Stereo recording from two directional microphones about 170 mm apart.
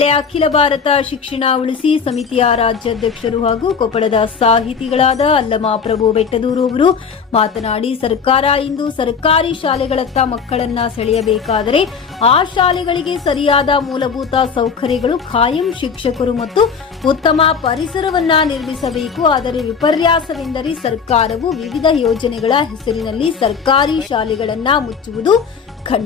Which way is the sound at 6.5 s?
25° left (ahead or behind).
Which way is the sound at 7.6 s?
35° left (ahead or behind).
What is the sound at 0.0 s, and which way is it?
A woman's voice, 35° left (ahead or behind).